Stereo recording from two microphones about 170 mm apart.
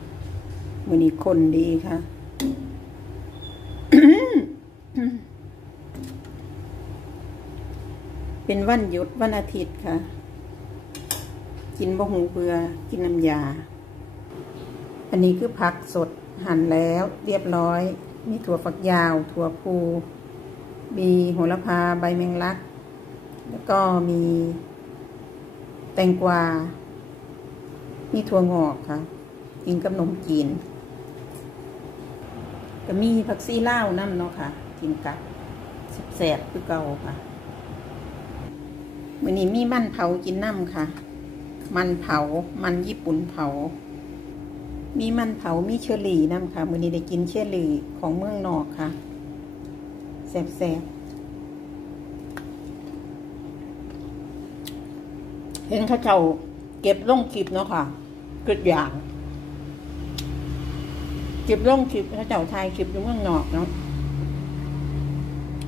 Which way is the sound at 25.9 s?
15° left (ahead or behind).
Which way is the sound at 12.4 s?
15° left (ahead or behind).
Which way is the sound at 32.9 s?
15° left (ahead or behind).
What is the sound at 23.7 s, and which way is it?
A woman's voice, 15° left (ahead or behind).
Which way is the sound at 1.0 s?
10° left (ahead or behind).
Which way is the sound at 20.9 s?
15° left (ahead or behind).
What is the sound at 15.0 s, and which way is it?
A woman's voice, 15° left (ahead or behind).